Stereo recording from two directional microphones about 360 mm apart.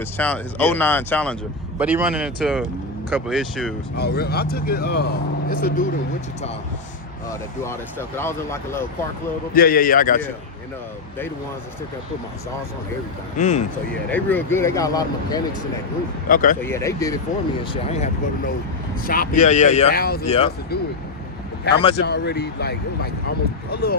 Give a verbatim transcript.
His, challenge, his yeah. oh nine Challenger, but he running into a couple issues. Oh, really? I took it. Uh, it's a dude in Wichita uh, that do all that stuff. Cause I was in like a little car club. Up yeah, yeah, yeah. I got yeah. you. And uh, they the ones that sit there and put my sauce on everything. Mm. So yeah, they real good. They got a lot of mechanics in that group. Okay. So yeah, they did it for me and shit. I ain't have to go to no shopping. Yeah, yeah, yeah. Thousands yeah. just to do it. The package How much? Already like it was like almost a little.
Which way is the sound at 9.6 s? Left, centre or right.
Left.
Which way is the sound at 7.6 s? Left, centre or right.
Centre.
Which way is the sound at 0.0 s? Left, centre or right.
Centre.